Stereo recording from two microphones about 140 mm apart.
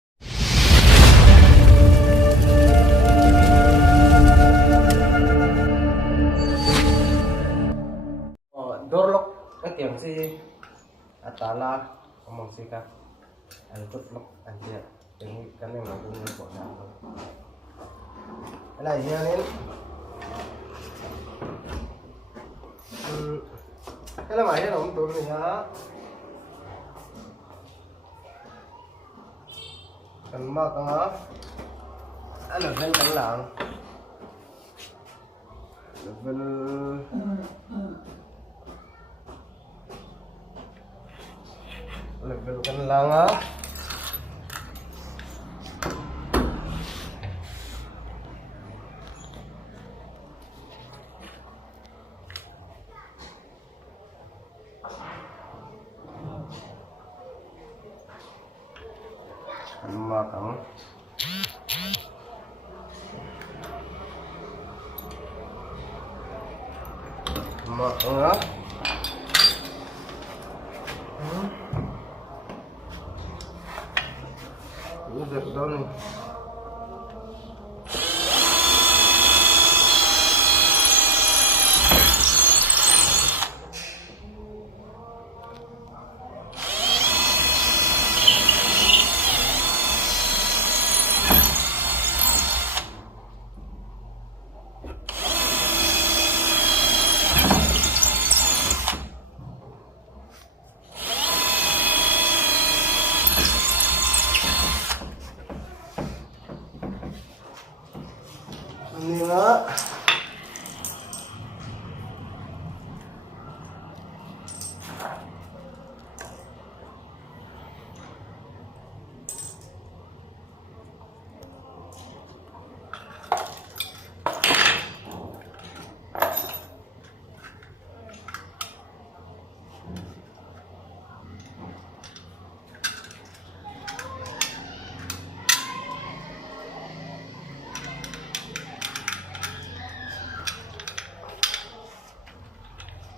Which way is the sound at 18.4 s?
5° right (ahead or behind).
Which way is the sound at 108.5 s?
30° right (ahead or behind).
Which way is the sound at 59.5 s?
25° right (ahead or behind).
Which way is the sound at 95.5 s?
15° right (ahead or behind).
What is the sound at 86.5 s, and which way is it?
Drill, 15° right (ahead or behind).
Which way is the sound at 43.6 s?
10° right (ahead or behind).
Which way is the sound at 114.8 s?
15° right (ahead or behind).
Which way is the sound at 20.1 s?
Centre (ahead or behind).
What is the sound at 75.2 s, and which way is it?
A man's voice, 5° right (ahead or behind).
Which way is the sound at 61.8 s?
40° left (ahead or behind).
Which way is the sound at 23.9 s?
Centre (ahead or behind).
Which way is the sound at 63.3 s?
20° right (ahead or behind).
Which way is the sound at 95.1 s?
15° right (ahead or behind).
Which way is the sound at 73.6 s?
10° right (ahead or behind).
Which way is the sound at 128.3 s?
10° right (ahead or behind).